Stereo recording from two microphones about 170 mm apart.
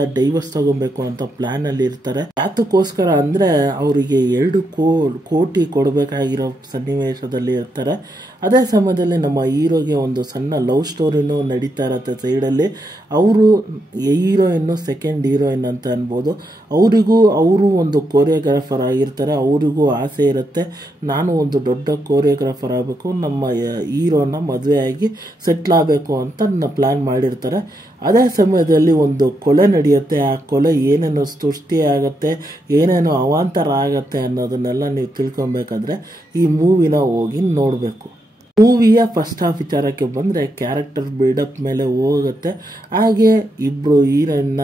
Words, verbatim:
Divorce ತಗೊಬೇಕು ಅಂತ plan ಅಲ್ಲಿ ಇರ್ತಾರೆ. ಯಾತಕ್ಕೋಸ್ಕರ ಅಂದ್ರೆ ಅವರಿಗೆ ಎರಡು ಕೋ ಕೋಟಿ ಕೊಡಬೇಕಾಗಿರೋ ಸನ್ನಿವೇಶದಲ್ಲಿ ಇರ್ತಾರೆ. ಅದೇ ಸಮಯದಲ್ಲಿ ನಮ್ಮ ಹೀರೋಗೆ ಒಂದು ಸಣ್ಣ ಲವ್ ಸ್ಟೋರಿನೂ ನಡೀತಾ ಇರತ್ತೆ ಸೈಡಲ್ಲಿ. ಅವರು ಹೀರೋಯಿನ್ನು ಸೆಕೆಂಡ್ ಹೀರೋಯಿನ್ ಅಂತ ಅನ್ಬೋದು. ಅವರಿಗೂ ಅವರು ಒಂದು ಕೋರಿಯೋಗ್ರಾಫರ್ ಆಗಿರ್ತಾರೆ. ಅವರಿಗೂ ಆಸೆ ಇರುತ್ತೆ, ನಾನು ಒಂದು ದೊಡ್ಡ ಕೋರಿಯೋಗ್ರಾಫರ್ ಆಗಬೇಕು, ನಮ್ಮ ಹೀರೋನ ಮದುವೆ ಆಗಿ ಸೆಟ್ಲ್ ಆಗಬೇಕು ಅಂತ ಪ್ಲಾನ್ ಮಾಡಿರ್ತಾರೆ. ಅದೇ ಸಮಯದಲ್ಲಿ ಒಂದು ಕೊಲೆ ನಡೆಯುತ್ತೆ. ಆ ಕೊಲೆ ಏನೇನು ಸೃಷ್ಟಿ ಆಗತ್ತೆ, ಏನೇನು ಅವಾಂತರ ಆಗತ್ತೆ ಅನ್ನೋದನ್ನೆಲ್ಲ ನೀವು ತಿಳ್ಕೊಬೇಕಾದ್ರೆ ಈ ಮೂವಿನ ಹೋಗಿ ನೋಡಬೇಕು. ಮೂವಿಯ ಫಸ್ಟ್ ಹಾಫ್ ವಿಚಾರಕ್ಕೆ ಬಂದರೆ ಕ್ಯಾರೆಕ್ಟರ್ ಬಿಲ್ಡಪ್ ಮೇಲೆ ಹೋಗುತ್ತೆ. ಹಾಗೆ ಇಬ್ಬರು ಹೀರೋಯಿನ್ನ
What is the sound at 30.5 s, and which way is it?
Speech, 20° right (ahead or behind).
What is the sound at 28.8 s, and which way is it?
Speech, 20° right (ahead or behind).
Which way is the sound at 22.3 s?
25° right (ahead or behind).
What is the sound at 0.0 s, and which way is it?
A woman's voice, 25° right (ahead or behind).